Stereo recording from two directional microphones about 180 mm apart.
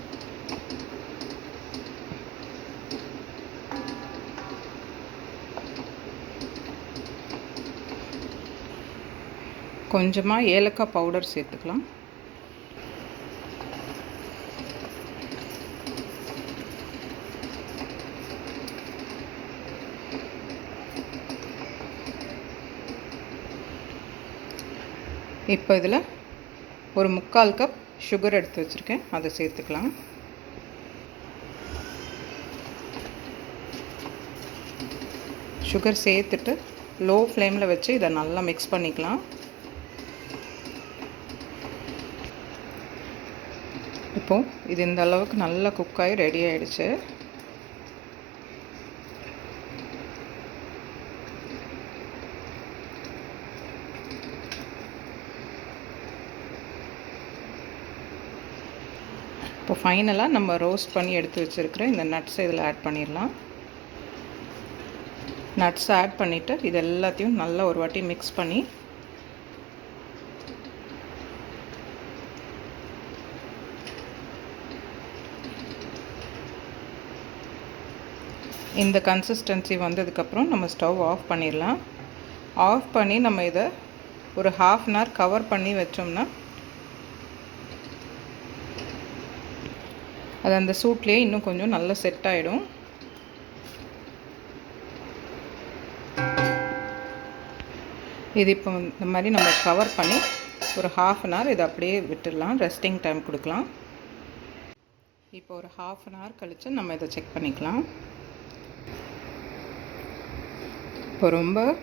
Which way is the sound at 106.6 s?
5° right (ahead or behind).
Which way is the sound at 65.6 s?
5° right (ahead or behind).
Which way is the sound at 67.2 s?
5° right (ahead or behind).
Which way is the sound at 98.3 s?
Centre (ahead or behind).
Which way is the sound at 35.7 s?
5° right (ahead or behind).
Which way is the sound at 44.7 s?
5° right (ahead or behind).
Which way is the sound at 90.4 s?
Centre (ahead or behind).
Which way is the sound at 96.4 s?
30° left (ahead or behind).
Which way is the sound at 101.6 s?
Centre (ahead or behind).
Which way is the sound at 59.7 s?
Centre (ahead or behind).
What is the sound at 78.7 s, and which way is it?
A woman's voice, 5° right (ahead or behind).